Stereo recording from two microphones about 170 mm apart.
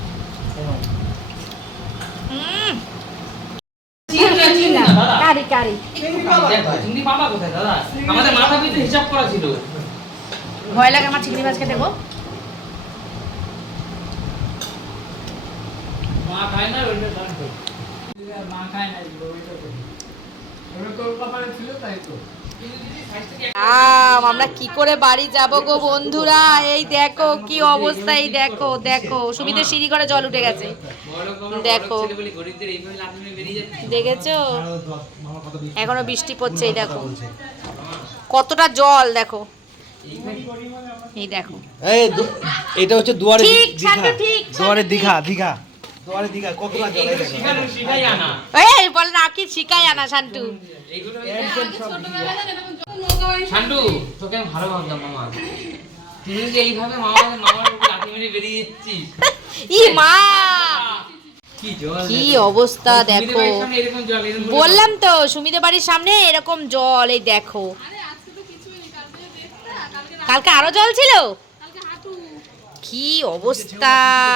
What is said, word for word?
কারি কারি চিংড়ি পাবা কোথায় দাদা? আমাদের মাথা পিছু হিসাব করা ছিল। ভয় লাগে আমার চিংড়ি মাছ খেতে গো। মা খায় না ওইটা জানতো। মা খায় না ওইটা তো। ওরা তো কপালে ছিল তাই তো। আমরা কি করে বাড়ি যাব গো বন্ধুরা? এই দেখো কি অবস্থা, এই দেখো দেখো সুবিধে সিঁড়ি করে জল উঠে গেছে। দেখো দেখেছো এখনো বৃষ্টি পড়ছে। এই দেখো কতটা জল দেখো। এই দেখো এই এটা হচ্ছে দুয়ারে দীঘা, দুয়ারে দীঘা দীঘা দুয়ারে দীঘা কতটা জল। এই দেখো শিখাই আনা, এই বল না কি শিখাই আনা শান্টু। এইগুলো শান্টু তোকে আমি ভালো ভাবতাম মামা, তুই যে এইভাবে মামা মামার উপর লাঠি মেরে বেরিয়ে যাচ্ছিস। ই মা কি জল, কি অবস্থা দেখো। বললাম তো সুমিদে বাড়ির সামনে এরকম জল। এই দেখো কালকে আরো জল ছিল, কি অবস্থা।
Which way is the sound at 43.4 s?
10° left (ahead or behind).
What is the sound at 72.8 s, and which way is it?
Speech, centre (ahead or behind).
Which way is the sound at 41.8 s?
25° left (ahead or behind).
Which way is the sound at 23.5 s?
15° right (ahead or behind).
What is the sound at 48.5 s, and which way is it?
A woman's voice, centre (ahead or behind).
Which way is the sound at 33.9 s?
40° right (ahead or behind).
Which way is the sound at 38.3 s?
5° right (ahead or behind).